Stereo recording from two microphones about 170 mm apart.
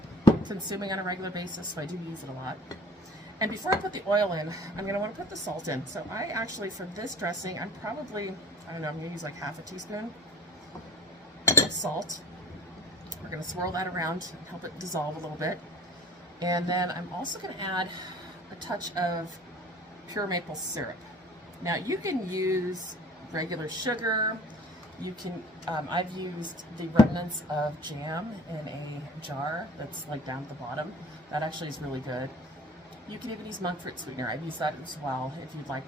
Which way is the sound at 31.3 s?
25° right (ahead or behind).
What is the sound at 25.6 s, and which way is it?
Speech, 25° right (ahead or behind).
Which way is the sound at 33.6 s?
25° right (ahead or behind).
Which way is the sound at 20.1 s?
20° right (ahead or behind).